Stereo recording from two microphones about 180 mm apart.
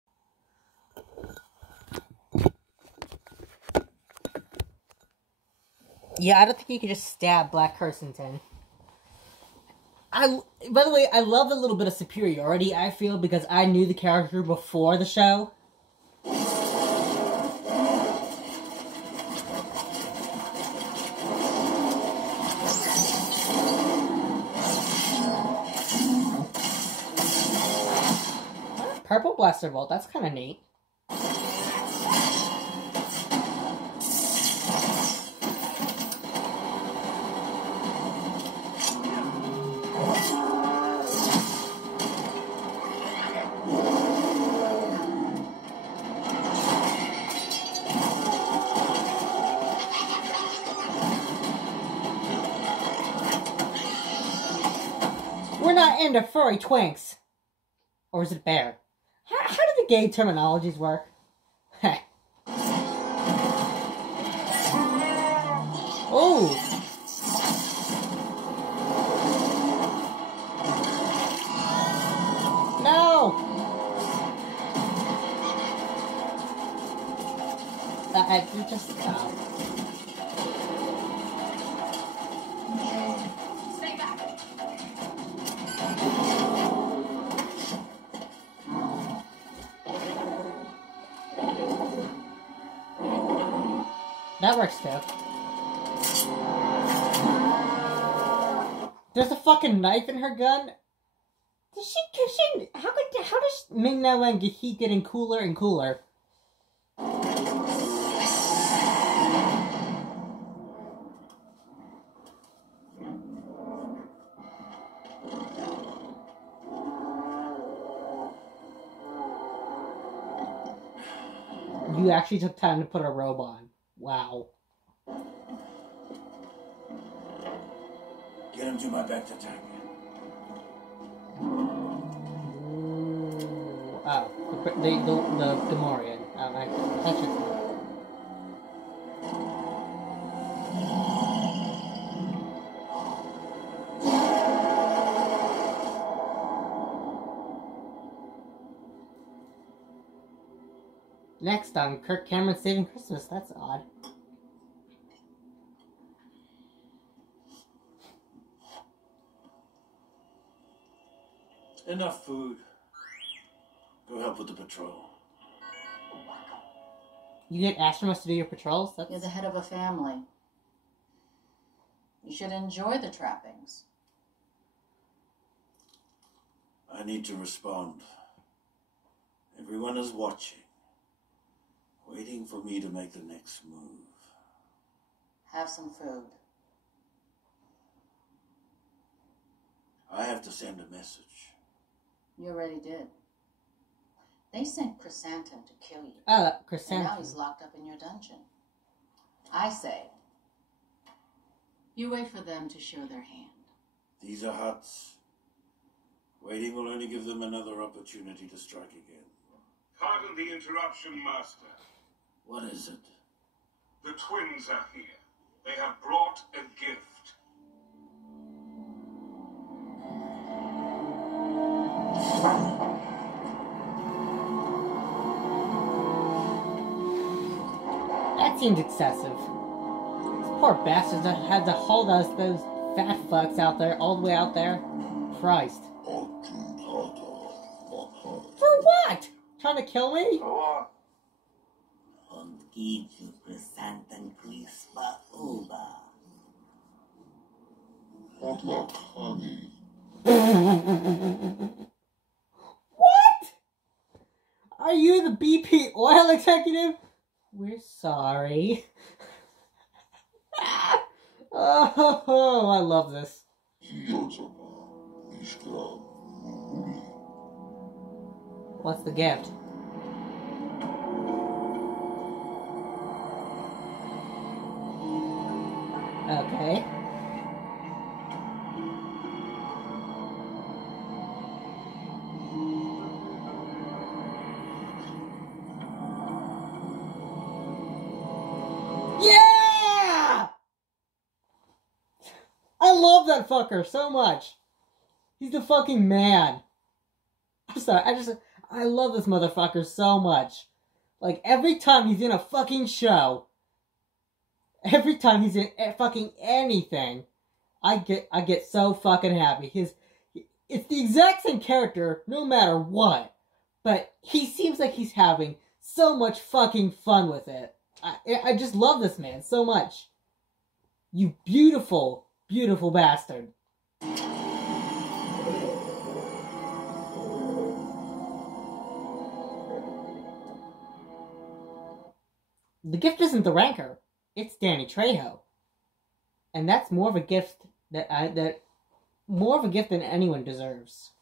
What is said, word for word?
Yeah, I don't think you could just stab Black Cursington. I, by the way, I love a little bit of superiority, I feel, because I knew the character before the show. Purple Blaster Bolt, that's kind of neat. We're not into furry twinks. Or is it bear? How, how do the gay terminologies work? Oh! No! I, I you just stop. Stay back. That works too. There's a fucking knife in her gun. Does she? Does she? How could? How does Ming Na Wen keep getting cooler and cooler? You actually took time to put a robe on. Wow. Get him to my back to attack. Oh, the the the, the Gamorrean. Oh, I that's it. Next on Kirk Cameron Saving Christmas. That's odd. Enough food. Go help with the patrol. You get astronauts to do your patrols? That's... You're the head of a family. You should enjoy the trappings. I need to respond. Everyone is watching, waiting for me to make the next move. Have some food. I have to send a message. You already did. They sent Chrysanthemum to kill you. Uh, Chrysanthemum. And now he's locked up in your dungeon. I say, you wait for them to show their hand. These are Hutts. Waiting will only give them another opportunity to strike again. Pardon the interruption, Master. What is it? The twins are here. They have brought a gift. That seems excessive. These poor bastards had to hold us, those fat fucks out there, all the way out there. Christ. For what? Trying to kill me? What? Are you the B P oil executive? We're sorry. Oh, I love this. What's the gift? Okay. Yeah! I love that fucker so much. He's the fucking man. I'm sorry, I just... I love this motherfucker so much. Like, every time he's in a fucking show, every time he's in fucking anything, I get I get so fucking happy. His, it's the exact same character, no matter what, but he seems like he's having so much fucking fun with it. I, I just love this man so much. You beautiful, beautiful bastard. The gift isn't the Rancor, it's Danny Trejo. And that's more of a gift that I, that more of a gift than anyone deserves.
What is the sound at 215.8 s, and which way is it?
Speech, 50° left (ahead or behind).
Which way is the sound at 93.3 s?
50° left (ahead or behind).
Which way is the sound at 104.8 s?
35° left (ahead or behind).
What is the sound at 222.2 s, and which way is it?
Music, 50° left (ahead or behind).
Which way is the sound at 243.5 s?
50° left (ahead or behind).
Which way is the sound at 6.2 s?
50° left (ahead or behind).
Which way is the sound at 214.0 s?
50° left (ahead or behind).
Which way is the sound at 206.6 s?
50° left (ahead or behind).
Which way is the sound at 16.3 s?
50° left (ahead or behind).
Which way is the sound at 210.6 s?
45° left (ahead or behind).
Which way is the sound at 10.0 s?
50° left (ahead or behind).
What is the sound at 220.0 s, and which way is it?
Music, 40° left (ahead or behind).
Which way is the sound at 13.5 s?
90° left.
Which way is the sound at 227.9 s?
45° left (ahead or behind).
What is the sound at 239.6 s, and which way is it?
Speech, 80° left.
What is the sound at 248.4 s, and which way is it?
Speech, 45° left (ahead or behind).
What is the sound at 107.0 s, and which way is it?
Music, 50° left (ahead or behind).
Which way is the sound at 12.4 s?
40° left (ahead or behind).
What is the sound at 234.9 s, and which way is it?
Music, 35° left (ahead or behind).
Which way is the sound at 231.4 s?
35° left (ahead or behind).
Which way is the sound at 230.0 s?
35° left (ahead or behind).